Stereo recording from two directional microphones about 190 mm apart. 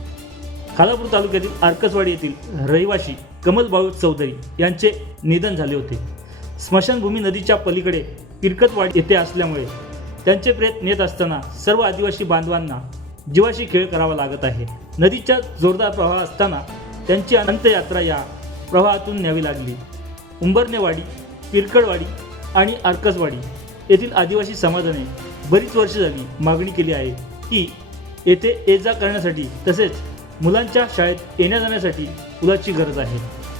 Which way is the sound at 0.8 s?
15° right (ahead or behind).